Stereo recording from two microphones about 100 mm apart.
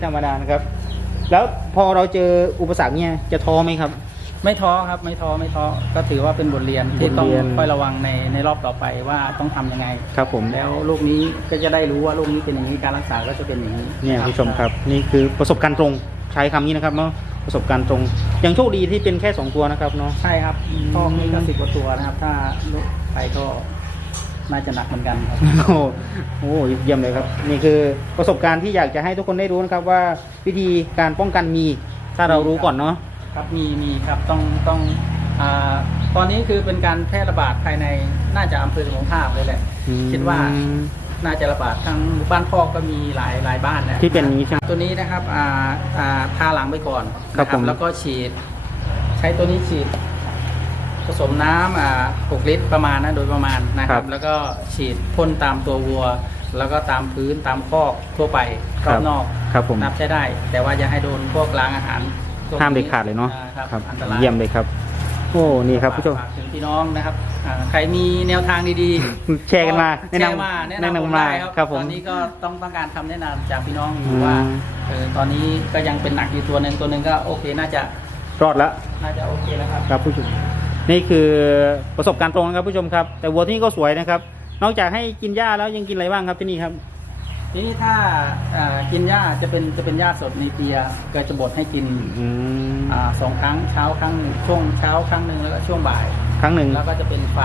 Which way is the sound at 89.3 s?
20° left (ahead or behind).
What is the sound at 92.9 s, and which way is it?
Speech, 20° left (ahead or behind).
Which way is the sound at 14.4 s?
Centre (ahead or behind).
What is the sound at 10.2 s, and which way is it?
A man's voice, 10° right (ahead or behind).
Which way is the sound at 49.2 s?
5° left (ahead or behind).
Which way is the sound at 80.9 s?
15° left (ahead or behind).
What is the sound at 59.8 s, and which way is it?
Speech, 10° left (ahead or behind).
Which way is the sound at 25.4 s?
15° left (ahead or behind).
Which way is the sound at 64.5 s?
10° right (ahead or behind).